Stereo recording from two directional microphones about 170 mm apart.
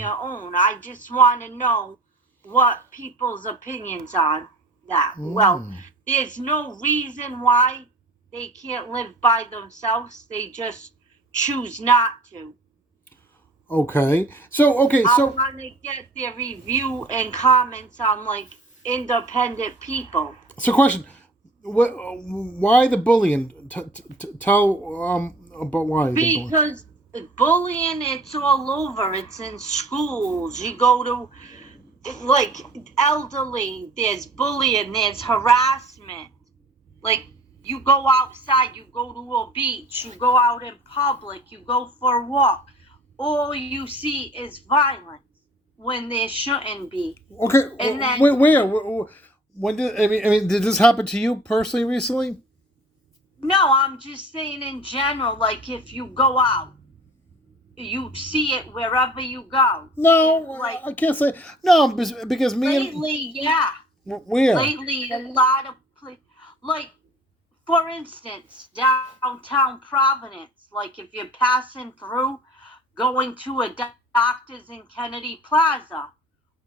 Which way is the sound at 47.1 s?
15° left (ahead or behind).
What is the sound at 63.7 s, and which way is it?
A woman's voice, 5° left (ahead or behind).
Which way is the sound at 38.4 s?
30° left (ahead or behind).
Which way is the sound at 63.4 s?
25° left (ahead or behind).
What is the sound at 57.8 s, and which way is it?
A woman's voice, 30° left (ahead or behind).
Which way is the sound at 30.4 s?
45° left (ahead or behind).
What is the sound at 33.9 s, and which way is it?
A woman's voice, 45° left (ahead or behind).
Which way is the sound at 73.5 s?
15° left (ahead or behind).